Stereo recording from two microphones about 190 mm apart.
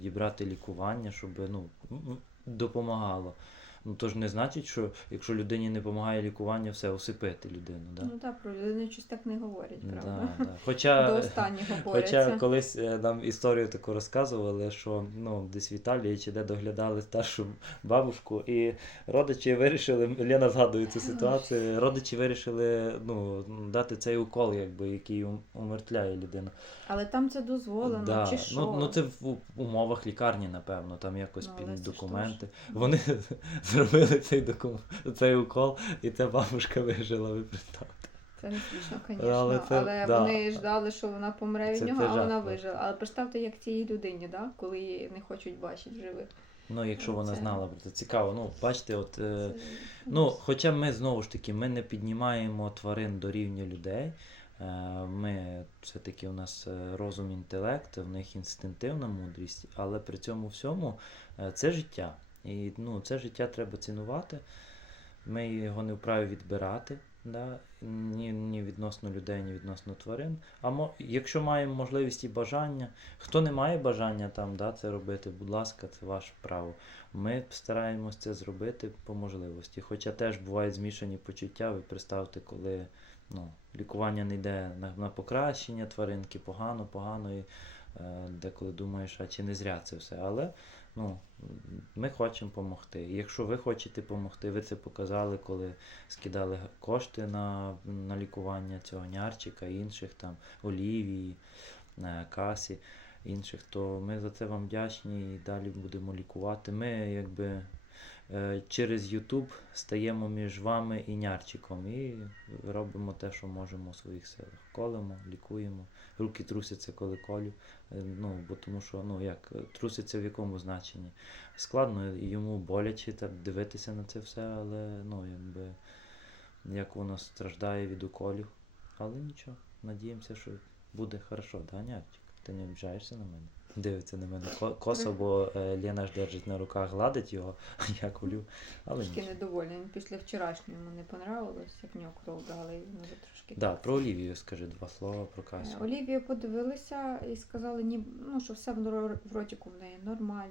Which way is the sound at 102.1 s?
60° left (ahead or behind).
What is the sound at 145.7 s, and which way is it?
Speech, 10° right (ahead or behind).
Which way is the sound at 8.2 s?
10° right (ahead or behind).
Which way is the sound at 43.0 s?
10° right (ahead or behind).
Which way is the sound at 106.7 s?
65° left (ahead or behind).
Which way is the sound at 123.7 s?
35° left (ahead or behind).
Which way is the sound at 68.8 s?
30° left (ahead or behind).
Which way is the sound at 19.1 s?
45° left (ahead or behind).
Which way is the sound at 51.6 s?
60° left (ahead or behind).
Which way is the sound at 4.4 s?
55° left (ahead or behind).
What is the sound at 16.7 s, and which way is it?
Speech, 35° left (ahead or behind).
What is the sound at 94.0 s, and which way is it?
Speech, 30° left (ahead or behind).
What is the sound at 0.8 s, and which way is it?
Speech, 45° left (ahead or behind).